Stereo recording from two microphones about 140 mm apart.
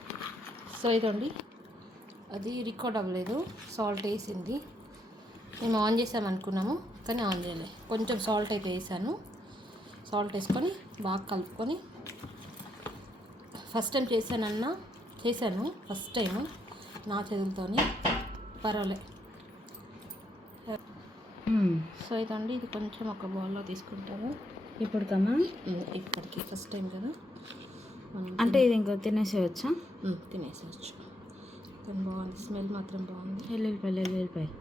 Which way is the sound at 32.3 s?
50° right (ahead or behind).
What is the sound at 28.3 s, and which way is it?
A woman's voice, centre (ahead or behind).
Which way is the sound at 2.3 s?
30° right (ahead or behind).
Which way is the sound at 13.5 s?
35° right (ahead or behind).